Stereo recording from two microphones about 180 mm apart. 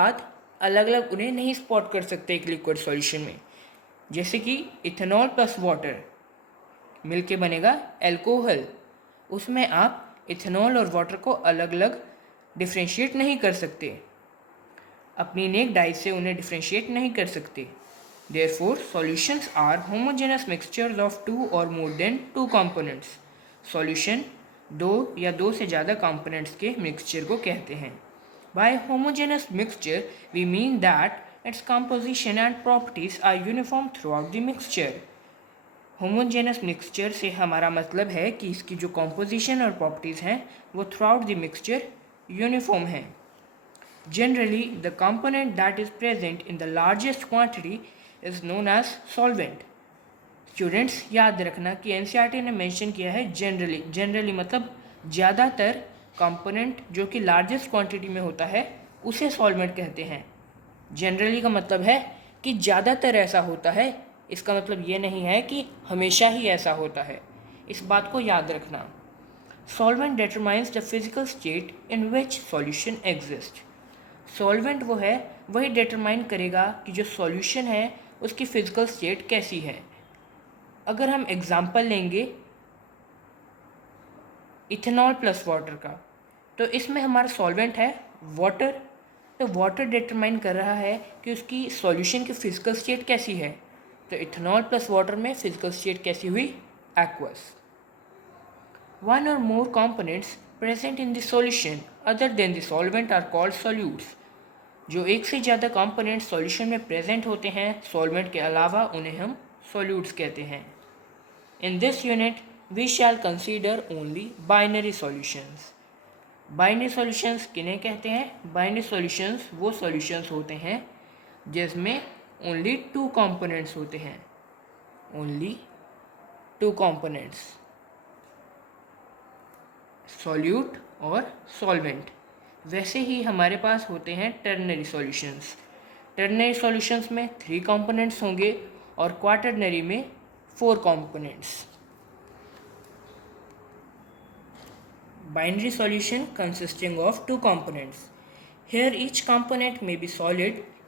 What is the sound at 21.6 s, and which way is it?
Speech, 50° right (ahead or behind).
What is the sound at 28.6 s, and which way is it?
Speech, 50° right (ahead or behind).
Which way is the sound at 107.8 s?
45° right (ahead or behind).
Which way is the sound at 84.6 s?
45° right (ahead or behind).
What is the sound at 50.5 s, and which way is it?
A woman's voice, 45° right (ahead or behind).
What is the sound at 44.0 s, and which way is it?
A woman's voice, 50° right (ahead or behind).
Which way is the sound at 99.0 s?
50° right (ahead or behind).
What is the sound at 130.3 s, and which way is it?
A woman's voice, 55° right (ahead or behind).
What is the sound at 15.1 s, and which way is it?
Speech, 50° right (ahead or behind).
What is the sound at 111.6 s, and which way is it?
Speech, 35° right (ahead or behind).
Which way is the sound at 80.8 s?
40° right (ahead or behind).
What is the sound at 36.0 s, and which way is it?
Speech, 45° right (ahead or behind).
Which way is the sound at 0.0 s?
55° right (ahead or behind).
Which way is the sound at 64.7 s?
40° right (ahead or behind).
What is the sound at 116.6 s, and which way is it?
Speech, 45° right (ahead or behind).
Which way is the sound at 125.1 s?
45° right (ahead or behind).